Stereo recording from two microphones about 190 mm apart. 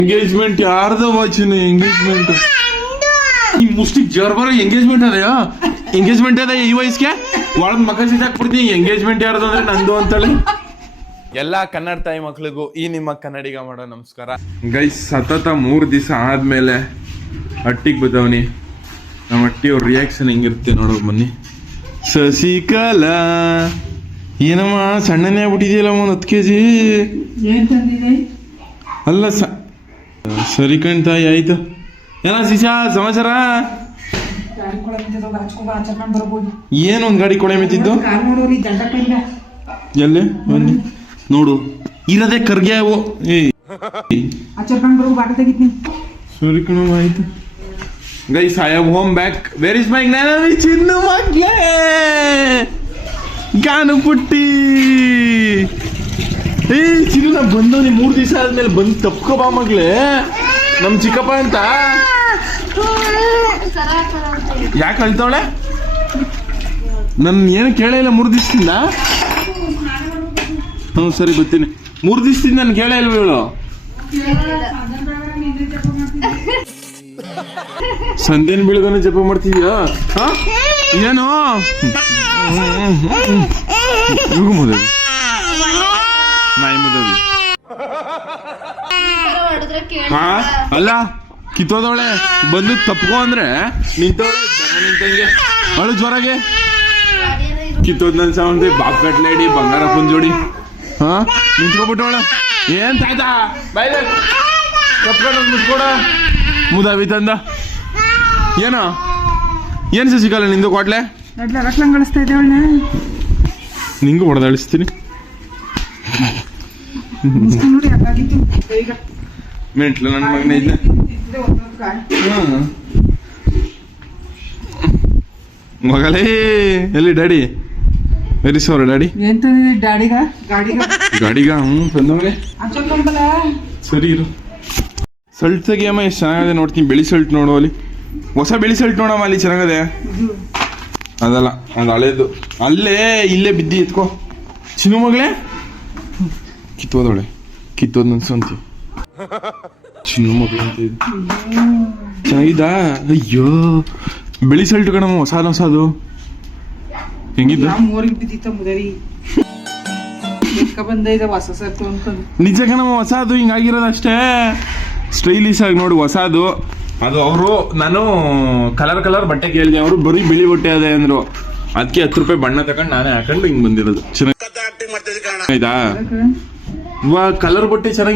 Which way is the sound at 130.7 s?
Centre (ahead or behind).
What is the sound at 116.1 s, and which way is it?
Goat, 10° left (ahead or behind).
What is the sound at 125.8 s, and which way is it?
A man's voice, centre (ahead or behind).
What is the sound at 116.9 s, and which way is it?
Music, 5° left (ahead or behind).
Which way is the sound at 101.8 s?
10° right (ahead or behind).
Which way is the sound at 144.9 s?
5° right (ahead or behind).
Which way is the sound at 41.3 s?
5° right (ahead or behind).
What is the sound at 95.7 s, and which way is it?
A man's voice, 20° right (ahead or behind).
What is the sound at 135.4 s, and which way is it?
Speech, 5° left (ahead or behind).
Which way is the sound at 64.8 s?
5° right (ahead or behind).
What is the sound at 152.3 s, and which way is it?
Speech, centre (ahead or behind).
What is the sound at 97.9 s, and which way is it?
Speech, 20° left (ahead or behind).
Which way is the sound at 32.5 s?
10° right (ahead or behind).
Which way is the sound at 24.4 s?
Centre (ahead or behind).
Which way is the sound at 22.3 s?
10° right (ahead or behind).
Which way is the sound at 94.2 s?
55° left (ahead or behind).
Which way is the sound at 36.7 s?
5° right (ahead or behind).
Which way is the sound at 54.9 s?
Centre (ahead or behind).